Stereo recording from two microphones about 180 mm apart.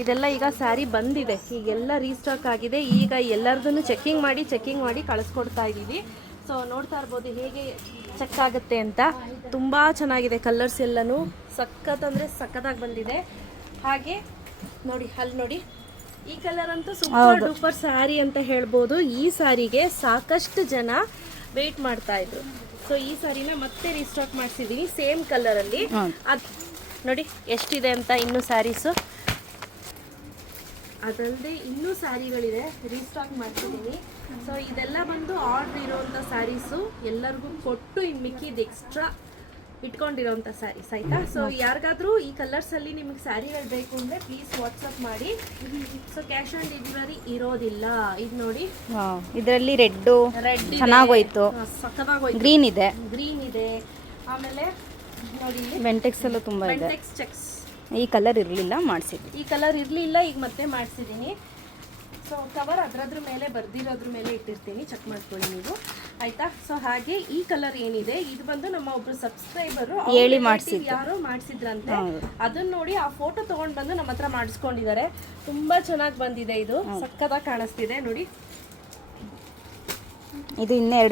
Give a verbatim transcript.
ಇದೆಲ್ಲ ಈಗ ಸ್ಯಾರಿ ಬಂದಿದೆ, ಈಗೆಲ್ಲ ರೀಸ್ಟಾಕ್ ಆಗಿದೆ. ಈಗ ಎಲ್ಲರದನ್ನು ಚೆಕ್ಕಿಂಗ್ ಮಾಡಿ ಚೆಕ್ಕಿಂಗ್ ಮಾಡಿ ಕಳಿಸ್ಕೊಡ್ತಾ ಇದ್ದೀವಿ. ಸೊ ನೋಡ್ತಾ ಇರ್ಬೋದು ಹೇಗೆ ಚೆಕ್ ಆಗುತ್ತೆ ಅಂತ. ತುಂಬ ಚೆನ್ನಾಗಿದೆ, ಕಲರ್ಸ್ ಎಲ್ಲನೂ ಸಖತ್ ಅಂದರೆ ಸಖತ್ತಾಗಿ ಬಂದಿದೆ. ಹಾಗೆ ನೋಡಿ ಅಲ್ಲಿ ನೋಡಿ, ಈ ಕಲರ್ ಅಂತೂ ಸೂಪರ್ ಡೂಪರ್ ಸ್ಯಾರಿ ಅಂತ ಹೇಳ್ಬೋದು. ಈ ಸ್ಯಾರಿಗೆ ಸಾಕಷ್ಟು ಜನ ವೇಟ್ ಮಾಡ್ತಾ ಇದ್ರು. ಸೊ ಈ ಸ್ಯಾರಿನ ಮತ್ತೆ ರೀಸ್ಟಾಕ್ ಮಾಡಿಸಿದೀನಿ ಸೇಮ್ ಕಲರಲ್ಲಿ. ಅದು ನೋಡಿ ಎಷ್ಟಿದೆ ಅಂತ ಇನ್ನೂ ಸ್ಯಾರೀಸು. ಅದಲ್ಲದೆ ಇನ್ನೂ ಸ್ಯಾರಿಗಳಿದೆ ರೀಸ್ಟಾಕ್ ಮಾಡ್ತಿದ್ದೀನಿ. ಸೊ ಇದೆಲ್ಲ ಬಂದು ಆರ್ಡ್ರ್ ಇರೋವಂಥ ಸ್ಯಾರೀಸು, ಎಲ್ಲರಿಗೂ ಕೊಟ್ಟು ಇನ್ನು ಮಿಕ್ಕಿದ್ದು ಎಕ್ಸ್ಟ್ರಾ ಇಟ್ಕೊಂಡಿರೋವಂಥ ಸ್ಯಾರೀಸ್ ಆಯಿತಾ. ಸೊ ಯಾರಿಗಾದ್ರೂ ಈ ಕಲರ್ಸಲ್ಲಿ ನಿಮಗೆ ಸ್ಯಾರಿಗಳು ಬೇಕು ಅಂದರೆ ಪ್ಲೀಸ್ ವಾಟ್ಸಪ್ ಮಾಡಿ. ಸೊ ಕ್ಯಾಶ್ ಆನ್ ಡೆಲಿವರಿ ಇರೋದಿಲ್ಲ. ಇದು ನೋಡಿ, ಇದರಲ್ಲಿ ರೆಡ್ಡು ರೆಡ್ ಚೆನ್ನಾಗೋಯ್ತು, ಸಖತ್ತಾಗೋಯ್ತು. ಗ್ರೀನ್ ಇದೆ ಗ್ರೀನ್ ಇದೆ ಆಮೇಲೆ ನೋಡಿ ವೆಂಟೆಕ್ಸ್ ಎಲ್ಲ ತುಂಬ ಇದೆ. ವೆಂಟೆಕ್ಸ್ ಚೆಕ್ಸ್ ಈ ಕಲರ್ ಇರಲಿಲ್ಲ, ಮಾಡಿಸಿದ್ವಿ. ಈ ಕಲರ್ ಇರಲಿಲ್ಲ, ಈಗ ಮತ್ತೆ ಮಾಡಿಸಿದ್ದೀನಿ. ಸೊ ಕವರ್ ಅದರದ್ರ ಮೇಲೆ ಬರ್ದಿರೋದ್ರ ಮೇಲೆ ಇಟ್ಟಿರ್ತೀನಿ, ಚೆಕ್ ಮಾಡ್ಕೊಳ್ಳಿ ನೀವು ಆಯಿತಾ. ಸೊ ಹಾಗೆ ಈ ಕಲರ್ ಏನಿದೆ ಇದು ಬಂದು ನಮ್ಮ ಒಬ್ರು ಸಬ್ಸ್ಕ್ರೈಬರು ಹೇಳಿ ಮಾಡಿಸಿದ್ರು, ಯಾರೋ ಮಾಡಿಸಿದ್ರಂತೆ. ಅದನ್ನ ನೋಡಿ ಆ ಫೋಟೋ ತೊಗೊಂಡು ಬಂದು ನಮ್ಮ ಹತ್ರ ಮಾಡಿಸ್ಕೊಂಡಿದ್ದಾರೆ. ತುಂಬ ಚೆನ್ನಾಗಿ ಬಂದಿದೆ, ಇದು ಸಕ್ಕತ್ತಾಗಿ ಕಾಣಿಸ್ತಿದೆ ನೋಡಿ. ಇದು ಇನ್ನೆರಡು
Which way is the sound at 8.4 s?
20° left (ahead or behind).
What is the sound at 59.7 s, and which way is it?
Speech, 25° left (ahead or behind).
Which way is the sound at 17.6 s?
25° left (ahead or behind).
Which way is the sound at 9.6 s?
15° right (ahead or behind).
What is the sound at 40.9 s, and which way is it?
A woman's voice, 15° left (ahead or behind).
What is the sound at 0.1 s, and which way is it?
A woman's voice, 5° left (ahead or behind).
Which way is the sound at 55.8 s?
5° left (ahead or behind).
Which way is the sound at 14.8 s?
30° right (ahead or behind).